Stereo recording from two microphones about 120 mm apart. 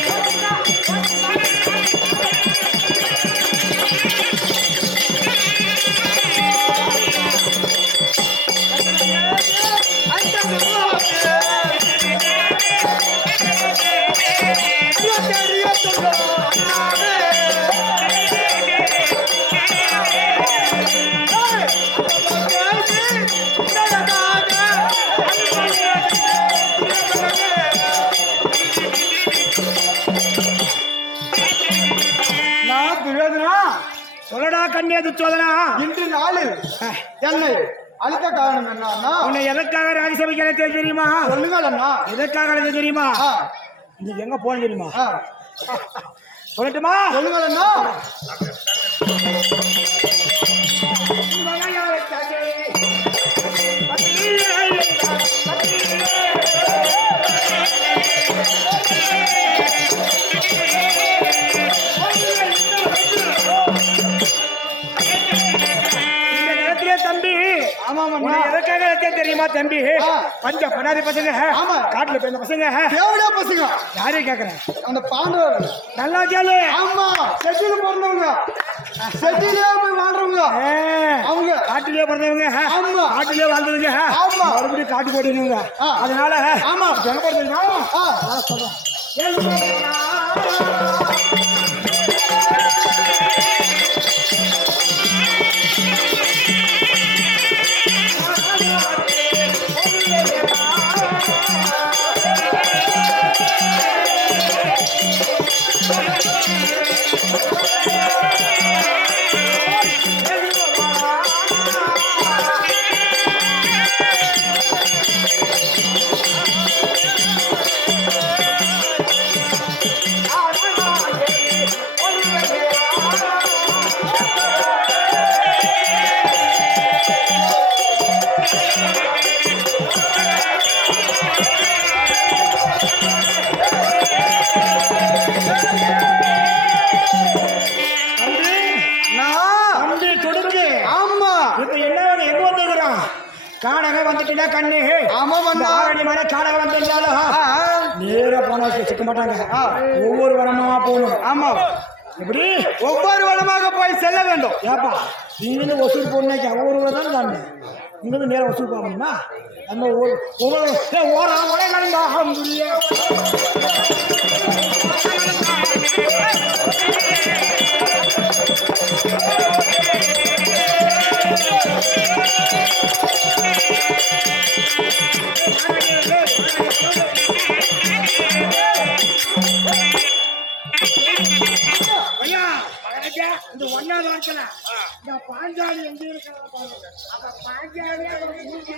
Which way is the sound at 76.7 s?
40° right (ahead or behind).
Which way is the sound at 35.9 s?
20° right (ahead or behind).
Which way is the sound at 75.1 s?
40° right (ahead or behind).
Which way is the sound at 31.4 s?
5° left (ahead or behind).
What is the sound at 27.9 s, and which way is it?
Music, 30° left (ahead or behind).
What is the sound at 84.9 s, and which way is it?
Music, 20° left (ahead or behind).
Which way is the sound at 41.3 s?
40° right (ahead or behind).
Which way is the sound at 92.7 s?
35° left (ahead or behind).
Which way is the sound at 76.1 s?
20° left (ahead or behind).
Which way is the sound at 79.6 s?
40° right (ahead or behind).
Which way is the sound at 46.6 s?
10° left (ahead or behind).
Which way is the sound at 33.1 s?
15° right (ahead or behind).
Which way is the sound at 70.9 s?
Centre (ahead or behind).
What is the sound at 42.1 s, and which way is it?
A man's voice, 20° left (ahead or behind).